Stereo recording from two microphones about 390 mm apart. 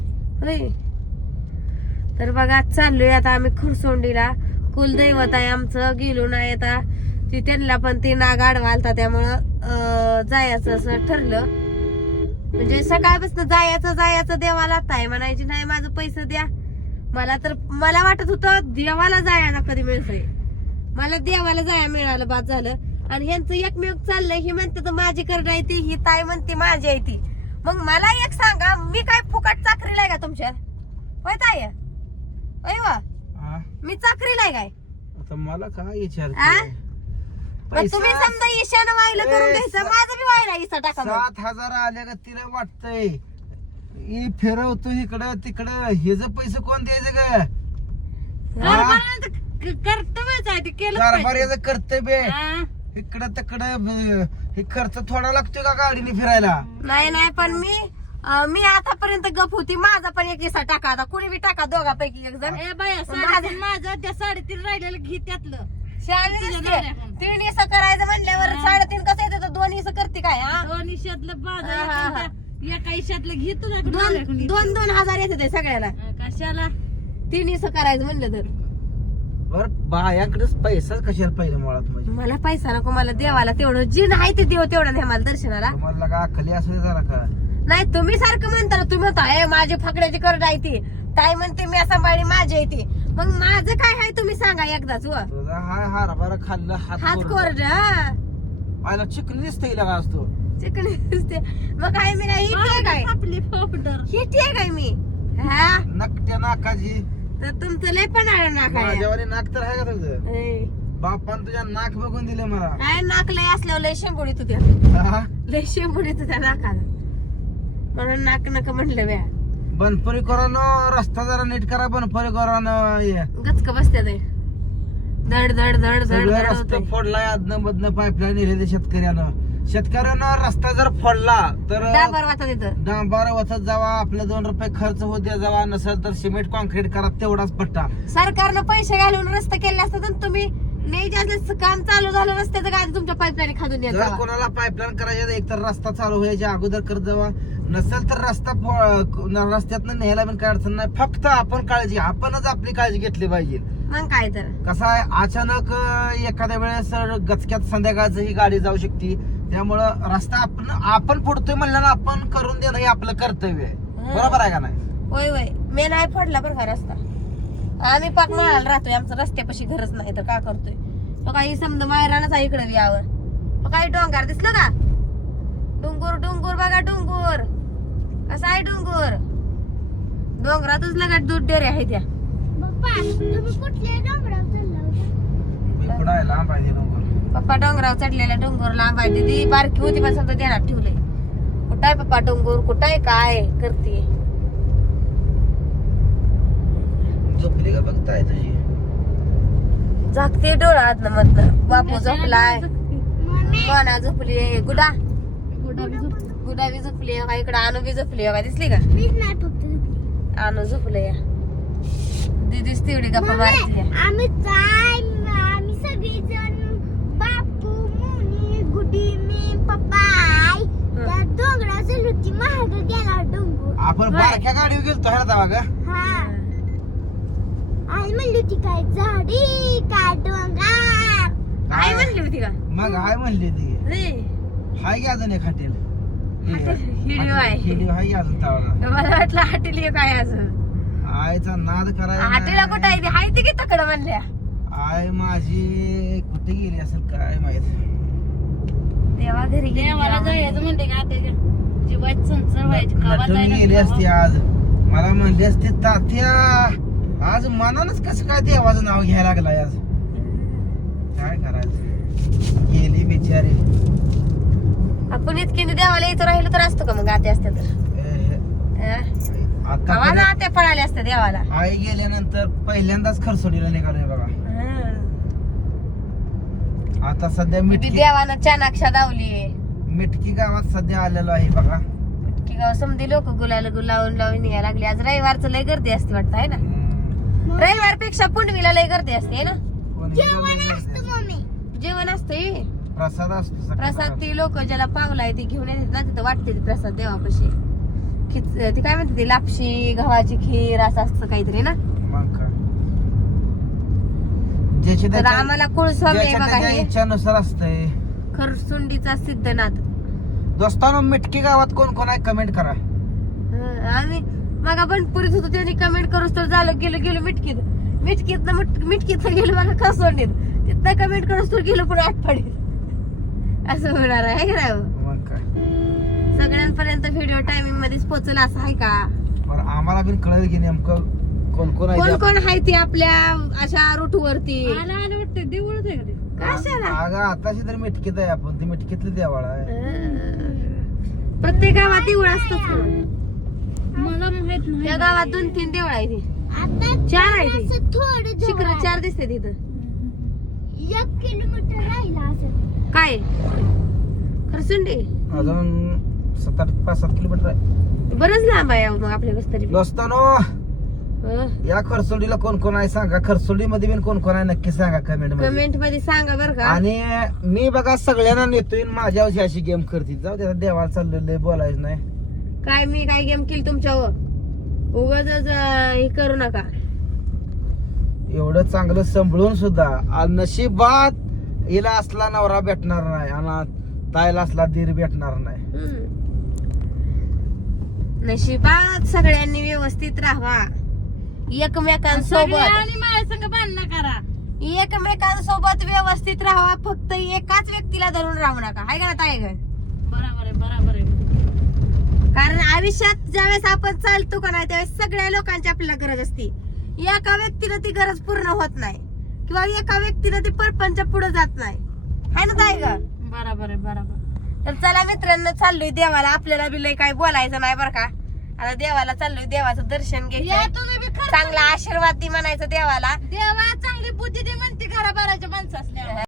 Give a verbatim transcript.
होय. तर बघा चाललोय आता आम्ही खरसोंडीला. कुलदैवत आहे आमचं, गेलो नाही आता. ती त्यांना पण ती नाग आडवा आलता त्यामुळं जायचं असं ठरलं. म्हणजे सकाळपासून जायचं जायचं देवाला ताय म्हणायची नाही माझं पैसे द्या. मला तर मला वाटत होतं देवाला जायला कधी मिळतंय. मला देवाला जायला मिळालं बाद झालं. आणि ह्यांचं एकमेव चाललंय, ही म्हणते तर माझी करड आहे ती, ही ताई म्हणते माझी आहे ती. मग मला एक सांगा, मी काय फुकट चाकरीला आहे का तुमच्या? होय ताई वा मी चाकरीला आहे काय? आता मला काय विचार तुम्ही समजा ईशानं वाहिलं करून घ्यायचं, माझं बी व्हायला ईसा टाका. सात हजार आले का तिला वाटतंय फिरवतो इकडं तिकडं, हे ज पैसे कोण द्यायचं ग? कर्तव्य कर्तव्य इकडं तिकडं हे खर्च थोडा लागतोय का गाडीने फिरायला? नाही नाही पण मी मी आतापर्यंत गप होती. माझा पण एक इसा टाका, आता कुणी बी टाका दोघापैकी एक जण. माझं त्या साडेतीन राहिलेलं घे त्यातलं तीन इसा करायचं म्हणल्यावर साडेतीन कसं येतं? दोन इसा करते काय? दोन इशातलं बाजार एका इशातलं घेतो ना, दोन दोन हजार येते सगळ्याला. कशाला तीन इसा करायचं म्हणलं तर बर बायाकडेच पैसा कशाला पाहिजे मुळात? म्हणजे मला पैसा नको, मला देवाला तेवढं जी नाही ते देव तेवढं नाही मला दर्शनाला. मला का अखली असं जरा का नाही? तुम्ही सारखं म्हणता ना, तुम्ही म्हणता माझी फाकड्याची करड आहे ती, ताई म्हणते मी सांभाळी माझी आहे ती. मग माझं काय आहे तुम्ही सांगा एकदाच. हाय हरभरा खाल्लं हात कोरड आला चिकन दिसतंय का असतो? चिकन दिसते मग काय? मी नाही काय आपली पावडर हिटी आहे काय मी? हा नकट्या नाकाची तर तुमचं लय पण आहे नाक. माझ्यावाली नाक तर आहे का तुझं? बापान तुझ्या नाक बघून दिले मला. काय नाक लय असल्यावर लय शेंबुडी तुझ्या, लय शेंबुडी तुझ्या नाकाला, म्हणून नाक नका म्हटलं व्या. बनपरी करून रस्ता जरा नीट करा. बनपरी करून गचक बसत्यात धड धड धड धड रस्ता फोडलाय आदन मधनं पाईपलाईन नेलेले शेतकऱ्यानं. शेतकऱ्यानं रस्ता जर फोडला तर डांबर वाचत येतं, डांबर वाचत जावा. आपले दोन रुपये खर्च होत द्या जावा, नसेल तर सिमेंट कॉन्क्रीट करा, तेवढाच पट्टा. सरकारनं पैसे घालून रस्ता केले असतात तर तुम्ही नाही काम चालू झालं रस्त्याचं काय तुमच्या पाईपलाईन खादून द्या. जर कोणाला पाईपलाईन करायचं एक तर रस्ता चालू व्हायच्या अगोदर करत जावा, नसेल तर रस्ता रस्त्यातनं न्यायला पण काय अडचण नाही. फक्त आपण काळजी आपणच आपली काळजी घेतली पाहिजे. मग काय तर कसं आहे, अचानक एखाद्या वेळेस गचक्यात संध्याकाळचं ही गाडी जाऊ शकते. त्यामुळं रस्ता आपण आपण फोडतोय म्हणल्यानं आपण करून देणं हे आपलं कर्तव्य आहे. बरोबर आहे का नाही? होय होय मी नाही फोडला बरं का रस्ता. आम्ही पाक म्हणायला राहतोय, आमचं रस्त्यापाशी घरच नाही तर का करतोय? तो काही समजा मायरानच आहे इकडे यावर. काही डोंगर दिसलं का? डोंगर डोंगर बघा डोंगर कसा आहे डोंगर. डोंगरातच लगत दूध डेरे आहे त्या. पप्पा डोंगरावर चढलेला डोंगर लांब आहे. दीदी बारकी होती पण समजा ध्यानात ठेवलंय. कुठं आहे पप्पा डोंगर? कुठं आहे काय करते? झोपली का बघताय तुझी? झाकते डोळा आतनं मधनं. बापू झोपलाय, मोना झोपली, गुडा गुडा बी झोपली का? इकडं आणू बी झोपली का? दिसली का? आणू झोपले या. दीदीच तेवढी गप्पा मारते. आम्ही आम्ही सगळी जण बापू मुनी गुडी मी पप्पा आई त्या डोंगराची लुटी महाग गेला डोंगर. आपण बारक्या गाडीवर गेलतो ह्या जावा ग. आई म्हणली होती काय झाडी काय डोंगर आई म्हणली होती का मग आई म्हणली होती हाय की अजून एक हॉटेल हिडिओ आहे हिडिओ हाय अजून तावला मला वाटलं हॉटेल काय अजून आईचा नाद करायला हॉटेलला कुठं आहे ती हाय ती की तकड म्हणल्या आय माझी कुठे गेली असेल काय माहित देवा घरी गेली मला जायचं म्हणते का आता जीवाची संसार व्हायची कवा जायला गेली असती आज मला म्हणली असती तात्या आज मनानच कसं काय देवाचं नाव घ्यायला लागलाय आज काय करायचं गेली बिचारी आपण इतकी देवाला इथं राहिलो तर असतो का मग आते असते तर आवाज आते पळाले असते देवाला आई गेल्यानंतर पहिल्यांदाच खरसोडीला निघालोय बघा आता सध्या मिठकी देवानं चानाक्षा दावली मिठकी गावात सध्या आलेलो आहे बघा मिठकी गाव समधी लोक गुलाल गुलावून लावून निघायला लागली आज रविवारचं लय गर्दी असते वाटत आहे ना रविवार पेक्षा पुंडवीला लय गर्दी असते ना जेवण असतं मम्मी जेवण असते प्रसाद असतो प्रसाद ती लोक ज्याला पावलाय ते घेऊन येतात ना तिथं वाटते प्रसाद देवापाशी ती काय म्हणते ती लापशी गव्हाची खीर असं असतं काहीतरी ना तर आम्हाला कुळस्वामी बघा इच्छानुसार असतंय खरसुंडीचा सिद्धनाथ दोस्तांनो मिठकी गावात कोण कोण आहे कमेंट करा आम्ही मग बनपुरीत होतो त्यांनी कमेंट करूच तर झालं गेलो गेलो मिठकीत मिठकीत मिठकीत गेलो बघा खरसुंडीत तिथं कमेंट करूच तर गेलो पुढे आठवडीत असं होणार आहे का सगळ्यांपर्यंत व्हिडिओ टायमिंग मध्येच पोहोचल असं आहे का आम्हाला पण कळेल की नेमकं कोण कोण कोण कोण आहे ती आपल्या अशा रूट वरती देऊळच आहे का आताशी तर मिठकीत आहे आपण ती मिठकीतली देवाळ आहे प्रत्येक गावात देऊळ असतच मला माहित नाही त्या गावात दोन तीन देऊळ आहे ती चार आहे ती शिखर चार दिसते तिथं एक किलोमीटर राहिला असं काय खरसुंडी अजून सात आठ पाच सात किलोमीटर आहे बरंच लांब आहे मग आपल्या बस्तरी दोस्तानो या खरसोडीला कोण कोण आहे सांगा खरसोडी मध्ये पण कोण कोण आहे नक्की सांगा कमेंट मध्ये कमेंट मध्ये सांगा बरं का आणि मी बघा सगळ्यांना नेतोय माझ्यावर अशी गेम करते जाऊ त्याचा देवाला चाललेलं बोलायचं नाही काय मी काय गेम केली तुमच्यावर उगाच हे करू नका एवढं चांगलं सांभाळून सुद्धा नशिबात हिला असला नवरा भेटणार नाही आणि ताईला असला दीर भेटणार नाही नशिबात सगळ्यांनी व्यवस्थित राहा एकमेकांसोबत आणि माझ्या संग भांडण करा एकमेकांसोबत व्यवस्थित राहा फक्त एकाच व्यक्तीला धरून राहू नका हाय का ताई बरोबर आहे बरोबर आहे कारण आयुष्यात ज्यावेळेस आपण चालतो का नाही त्यावेळेस सगळ्या लोकांची आपल्याला गरज असते एका व्यक्तीला ती गरज पूर्ण होत नाही किंवा एका व्यक्तीला ती परपंच पुढे जात नाही हाय ना ताई ग बरोबर आहे बरोबर तर चला मित्रांनो चाललोय देवाला आपल्याला बी लय काही बोलायचं नाही बरं का आता देवाला चाललोय देवाचं दर्शन घ्यायचं चांगला आशीर्वाद दी म्हणायचं देवाला देवा चांगली बुद्धी दे म्हणते घरा बाराच्या माणसं असल्या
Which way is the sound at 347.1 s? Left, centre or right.
Centre.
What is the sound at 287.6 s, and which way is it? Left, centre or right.
Speech, centre.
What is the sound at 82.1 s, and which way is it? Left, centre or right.
Speech, centre.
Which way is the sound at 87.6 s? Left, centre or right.
Centre.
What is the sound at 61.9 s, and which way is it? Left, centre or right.
Speech, centre.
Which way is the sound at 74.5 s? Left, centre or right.
Centre.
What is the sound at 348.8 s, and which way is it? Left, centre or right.
Speech, centre.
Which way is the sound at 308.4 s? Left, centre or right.
Centre.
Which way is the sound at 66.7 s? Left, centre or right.
Centre.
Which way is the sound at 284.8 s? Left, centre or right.
Centre.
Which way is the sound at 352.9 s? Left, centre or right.
Centre.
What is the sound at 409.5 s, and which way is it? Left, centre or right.
Speech, centre.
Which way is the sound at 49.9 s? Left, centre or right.
Centre.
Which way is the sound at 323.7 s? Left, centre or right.
Centre.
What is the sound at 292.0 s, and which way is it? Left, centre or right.
Speech, centre.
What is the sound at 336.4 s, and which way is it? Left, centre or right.
Speech, centre.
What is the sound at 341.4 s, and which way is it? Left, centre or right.
Speech, centre.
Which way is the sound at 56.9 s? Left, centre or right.
Centre.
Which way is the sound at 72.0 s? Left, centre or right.
Centre.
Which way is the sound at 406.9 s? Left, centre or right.
Centre.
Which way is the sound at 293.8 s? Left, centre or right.
Centre.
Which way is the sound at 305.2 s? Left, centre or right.
Centre.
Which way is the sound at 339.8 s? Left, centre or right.
Centre.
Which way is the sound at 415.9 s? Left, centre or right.
Centre.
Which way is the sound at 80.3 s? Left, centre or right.
Centre.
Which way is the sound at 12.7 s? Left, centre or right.
Centre.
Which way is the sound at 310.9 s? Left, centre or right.
Centre.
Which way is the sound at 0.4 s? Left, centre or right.
Centre.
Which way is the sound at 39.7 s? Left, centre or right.
Centre.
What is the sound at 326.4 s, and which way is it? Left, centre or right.
Speech, centre.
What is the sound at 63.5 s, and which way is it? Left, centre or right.
Speech, centre.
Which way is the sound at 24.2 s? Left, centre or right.
Centre.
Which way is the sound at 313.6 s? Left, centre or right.
Centre.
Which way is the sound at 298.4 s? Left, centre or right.
Centre.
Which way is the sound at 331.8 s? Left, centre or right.
Centre.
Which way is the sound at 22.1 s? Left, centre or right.
Left.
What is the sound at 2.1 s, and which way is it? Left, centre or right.
Speech, centre.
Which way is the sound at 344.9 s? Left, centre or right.
Centre.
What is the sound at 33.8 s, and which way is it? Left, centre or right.
Speech, centre.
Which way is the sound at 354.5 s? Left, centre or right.
Centre.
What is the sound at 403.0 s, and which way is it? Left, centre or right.
Speech, centre.